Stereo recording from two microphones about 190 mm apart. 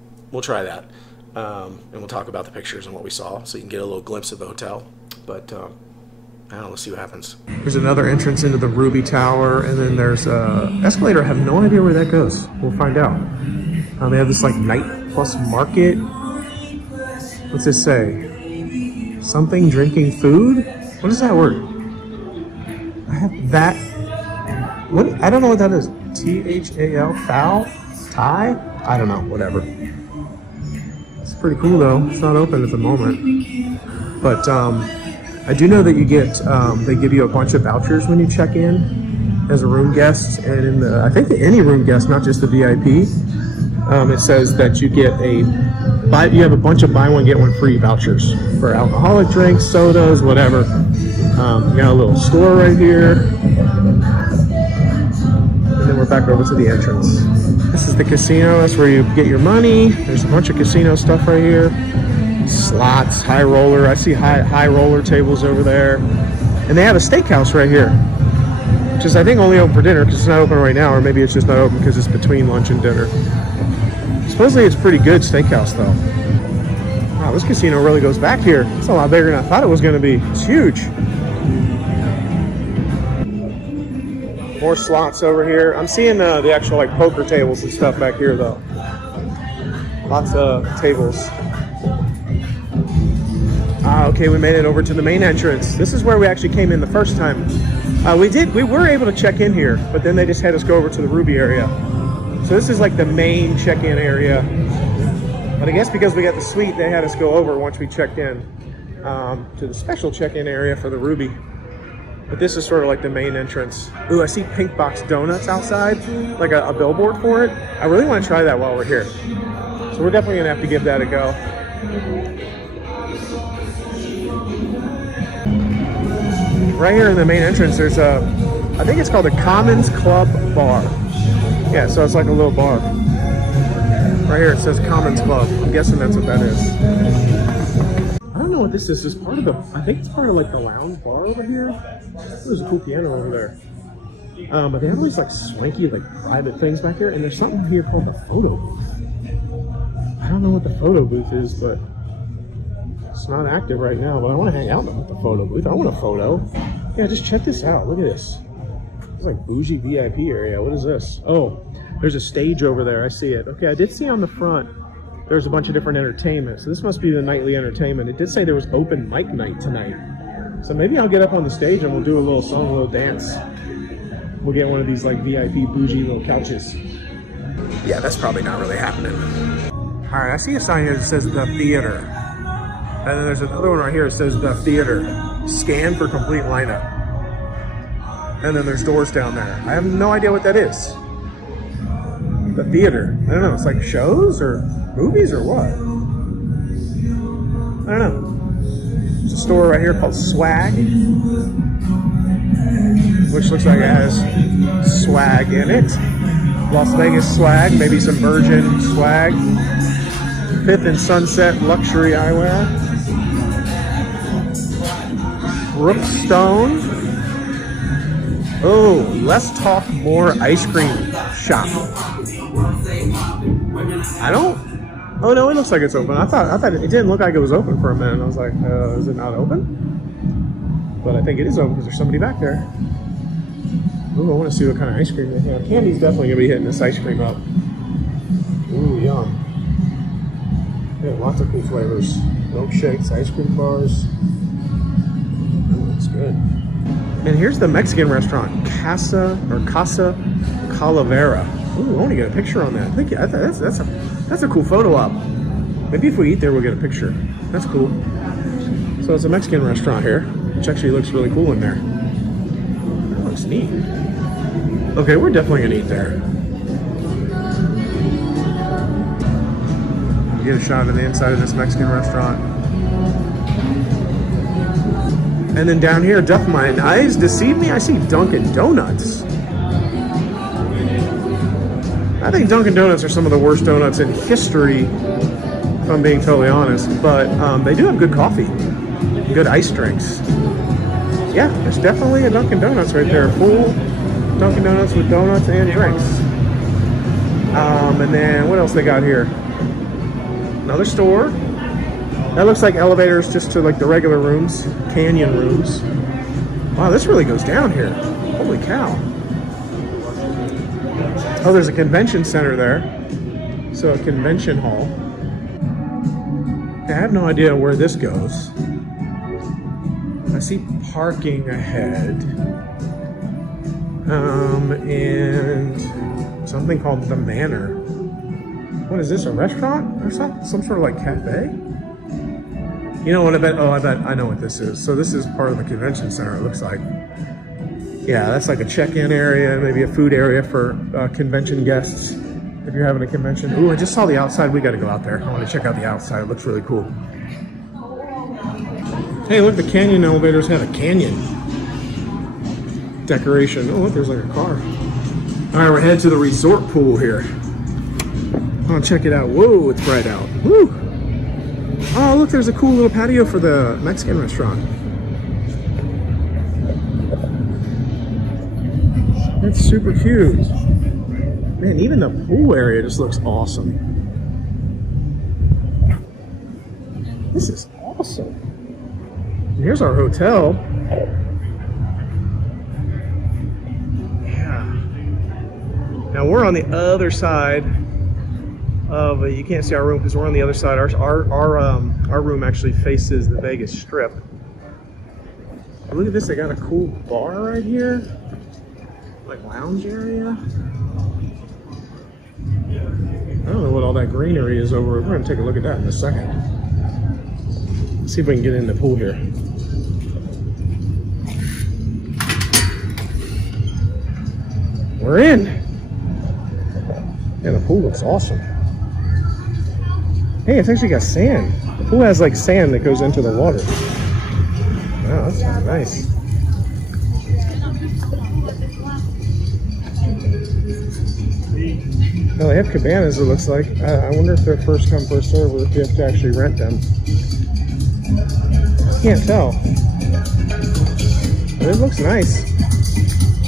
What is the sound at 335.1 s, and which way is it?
Speech, 80° right.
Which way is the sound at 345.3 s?
Centre (ahead or behind).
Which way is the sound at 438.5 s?
Centre (ahead or behind).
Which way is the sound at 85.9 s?
15° left (ahead or behind).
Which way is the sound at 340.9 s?
10° left (ahead or behind).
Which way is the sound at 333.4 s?
75° right (ahead or behind).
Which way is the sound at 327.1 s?
10° left (ahead or behind).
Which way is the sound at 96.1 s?
10° left (ahead or behind).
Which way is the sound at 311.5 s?
70° right (ahead or behind).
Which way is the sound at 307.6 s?
5° left (ahead or behind).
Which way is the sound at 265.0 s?
Centre (ahead or behind).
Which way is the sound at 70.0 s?
5° left (ahead or behind).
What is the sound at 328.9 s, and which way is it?
Speech, 15° left (ahead or behind).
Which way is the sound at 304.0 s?
15° left (ahead or behind).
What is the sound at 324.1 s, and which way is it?
Music, 5° left (ahead or behind).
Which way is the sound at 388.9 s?
5° left (ahead or behind).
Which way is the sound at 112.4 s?
5° left (ahead or behind).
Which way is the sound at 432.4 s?
5° left (ahead or behind).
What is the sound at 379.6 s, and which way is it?
Speech, 5° left (ahead or behind).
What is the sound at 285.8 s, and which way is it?
Speech, 5° left (ahead or behind).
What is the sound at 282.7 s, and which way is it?
Speech, 5° left (ahead or behind).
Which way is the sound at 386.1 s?
5° left (ahead or behind).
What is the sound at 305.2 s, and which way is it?
Music, centre (ahead or behind).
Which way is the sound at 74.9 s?
75° right (ahead or behind).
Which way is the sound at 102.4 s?
10° left (ahead or behind).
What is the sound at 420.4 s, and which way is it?
Speech, 10° left (ahead or behind).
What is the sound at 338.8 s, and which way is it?
Speech, 70° right (ahead or behind).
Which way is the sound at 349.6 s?
90° left.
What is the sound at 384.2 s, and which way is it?
Music, centre (ahead or behind).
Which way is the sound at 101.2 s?
65° right (ahead or behind).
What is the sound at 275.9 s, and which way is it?
Speech, 5° left (ahead or behind).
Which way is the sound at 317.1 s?
5° left (ahead or behind).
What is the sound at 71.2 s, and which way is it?
Speech, 15° left (ahead or behind).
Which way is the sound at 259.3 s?
Centre (ahead or behind).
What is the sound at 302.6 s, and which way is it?
Speech, 15° left (ahead or behind).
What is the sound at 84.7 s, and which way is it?
Speech, 10° left (ahead or behind).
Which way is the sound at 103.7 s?
60° right (ahead or behind).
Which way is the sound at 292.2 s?
80° right.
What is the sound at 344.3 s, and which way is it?
Speech, 70° right (ahead or behind).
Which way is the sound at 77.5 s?
10° left (ahead or behind).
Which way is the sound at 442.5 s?
20° right (ahead or behind).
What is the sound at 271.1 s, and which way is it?
Speech, centre (ahead or behind).